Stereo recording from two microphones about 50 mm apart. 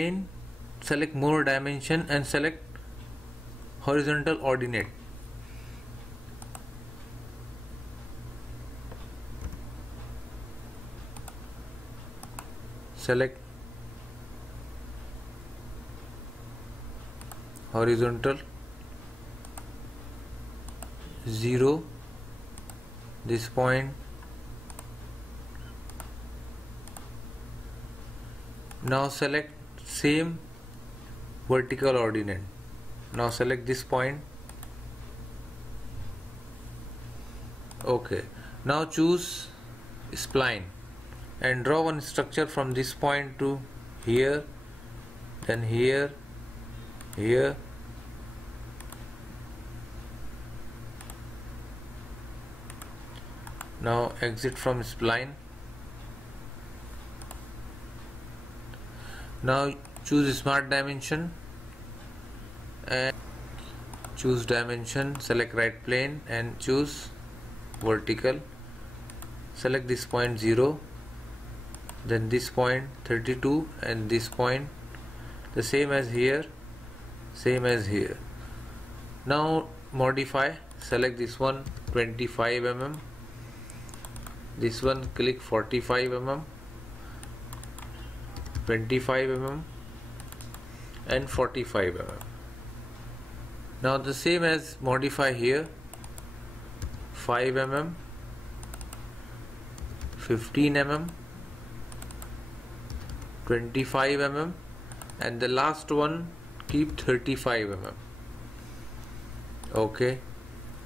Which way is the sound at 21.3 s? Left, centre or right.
Centre.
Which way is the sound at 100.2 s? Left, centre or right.
Centre.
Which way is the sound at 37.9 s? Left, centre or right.
Centre.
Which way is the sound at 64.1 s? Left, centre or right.
Centre.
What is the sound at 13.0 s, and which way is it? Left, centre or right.
Speech, centre.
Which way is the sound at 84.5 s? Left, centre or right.
Centre.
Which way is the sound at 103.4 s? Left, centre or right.
Centre.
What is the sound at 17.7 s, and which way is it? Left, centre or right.
Speech, centre.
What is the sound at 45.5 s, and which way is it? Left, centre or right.
Speech, centre.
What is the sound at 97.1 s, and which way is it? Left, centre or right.
Speech, centre.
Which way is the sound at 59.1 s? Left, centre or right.
Centre.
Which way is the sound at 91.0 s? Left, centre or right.
Centre.